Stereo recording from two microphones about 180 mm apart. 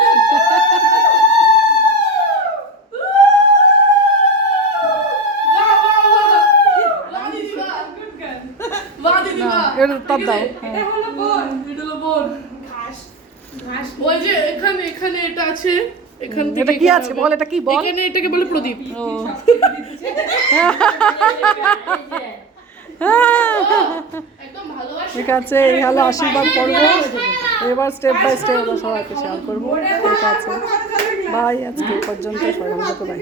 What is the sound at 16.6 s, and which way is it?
Speech, centre (ahead or behind).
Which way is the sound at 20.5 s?
5° left (ahead or behind).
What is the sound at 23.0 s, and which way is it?
A woman's voice, 10° left (ahead or behind).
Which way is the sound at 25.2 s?
10° left (ahead or behind).